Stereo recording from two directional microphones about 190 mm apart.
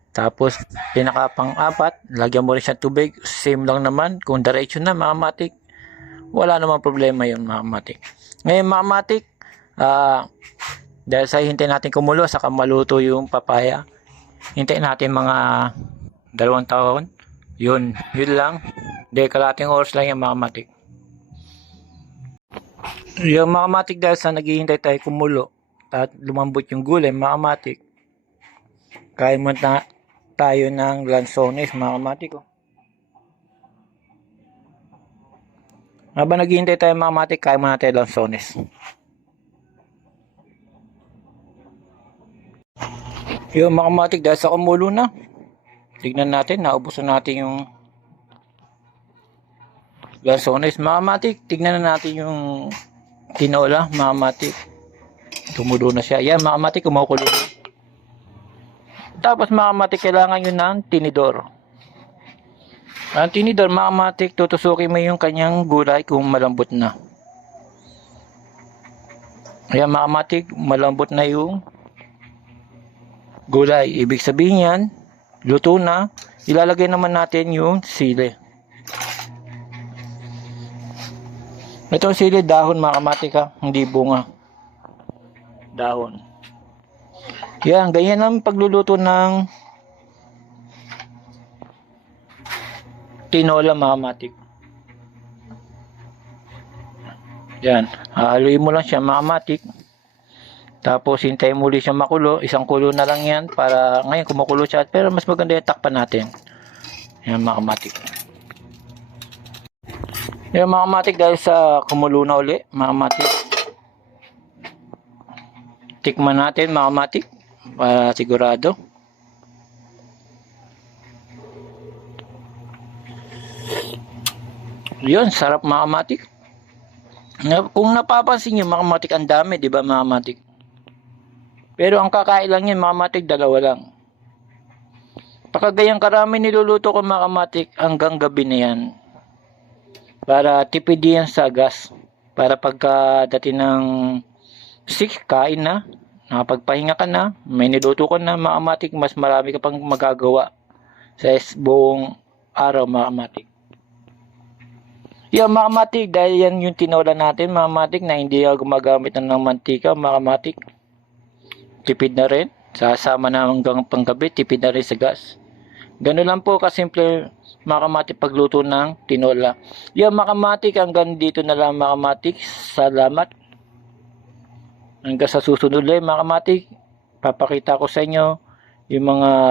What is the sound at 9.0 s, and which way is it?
Speech, 20° right (ahead or behind).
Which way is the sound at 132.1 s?
35° right (ahead or behind).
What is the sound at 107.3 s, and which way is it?
Speech, 30° right (ahead or behind).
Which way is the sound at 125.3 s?
30° right (ahead or behind).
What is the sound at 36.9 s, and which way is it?
Speech, 45° right (ahead or behind).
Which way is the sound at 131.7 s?
15° right (ahead or behind).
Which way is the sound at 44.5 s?
25° right (ahead or behind).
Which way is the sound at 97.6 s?
5° right (ahead or behind).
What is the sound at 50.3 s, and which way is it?
Speech, 35° right (ahead or behind).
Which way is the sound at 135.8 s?
35° right (ahead or behind).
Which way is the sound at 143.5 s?
25° right (ahead or behind).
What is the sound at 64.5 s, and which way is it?
Speech, 25° right (ahead or behind).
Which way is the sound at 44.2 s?
50° right (ahead or behind).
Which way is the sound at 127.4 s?
30° right (ahead or behind).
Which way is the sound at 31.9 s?
5° right (ahead or behind).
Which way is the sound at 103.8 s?
25° right (ahead or behind).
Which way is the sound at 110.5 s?
15° right (ahead or behind).